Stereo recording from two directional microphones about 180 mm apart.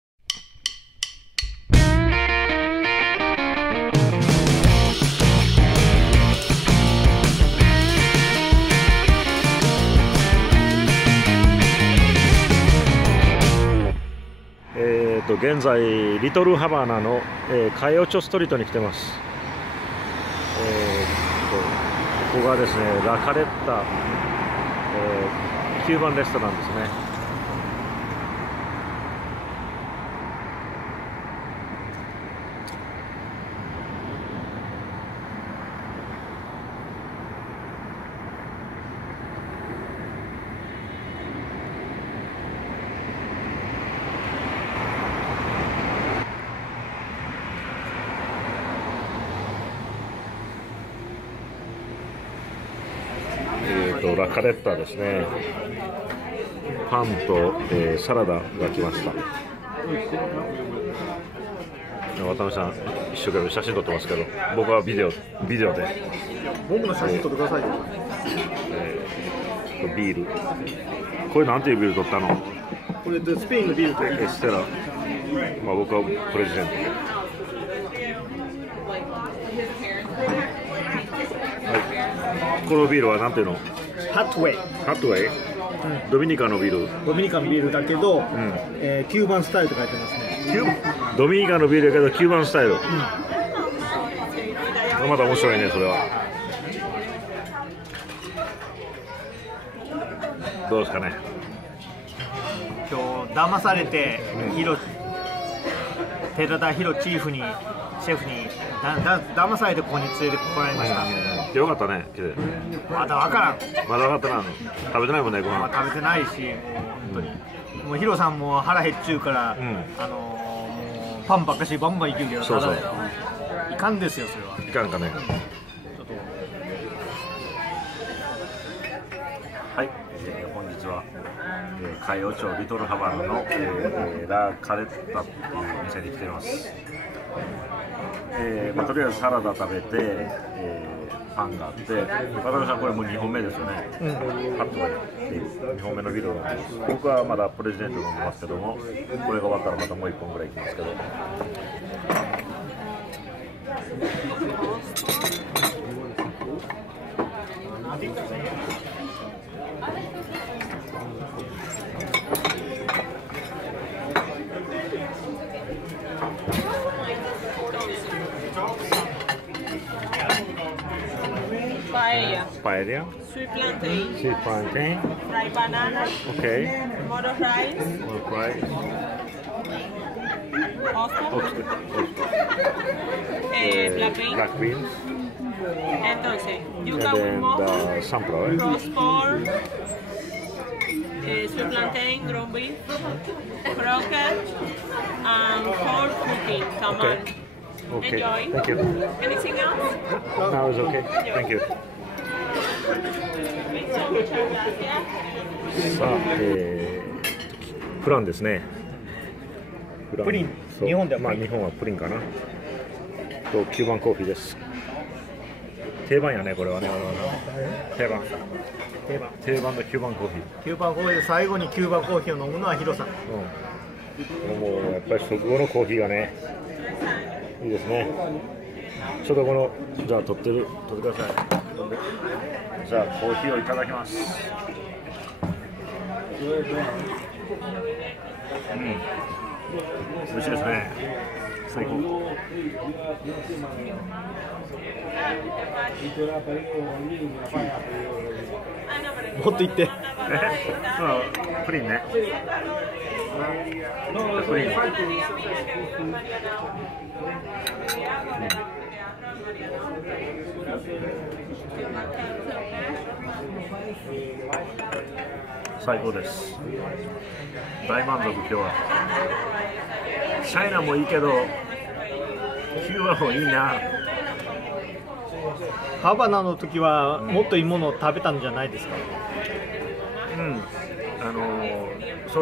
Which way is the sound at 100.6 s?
5° right (ahead or behind).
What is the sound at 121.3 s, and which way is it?
A man's voice, centre (ahead or behind).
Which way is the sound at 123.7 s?
10° right (ahead or behind).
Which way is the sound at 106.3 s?
10° right (ahead or behind).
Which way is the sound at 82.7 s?
10° right (ahead or behind).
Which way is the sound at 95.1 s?
5° right (ahead or behind).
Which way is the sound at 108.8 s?
10° right (ahead or behind).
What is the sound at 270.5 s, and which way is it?
Speech, 5° right (ahead or behind).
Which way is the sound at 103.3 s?
5° right (ahead or behind).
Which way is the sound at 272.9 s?
5° right (ahead or behind).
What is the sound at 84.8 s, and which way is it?
Speech, 5° right (ahead or behind).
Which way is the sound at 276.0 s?
5° right (ahead or behind).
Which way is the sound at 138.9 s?
Centre (ahead or behind).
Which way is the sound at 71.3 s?
5° right (ahead or behind).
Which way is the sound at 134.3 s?
Centre (ahead or behind).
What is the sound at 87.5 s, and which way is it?
Speech, 30° left (ahead or behind).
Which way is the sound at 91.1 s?
Centre (ahead or behind).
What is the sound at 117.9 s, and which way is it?
A man's voice, 10° right (ahead or behind).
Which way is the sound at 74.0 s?
15° right (ahead or behind).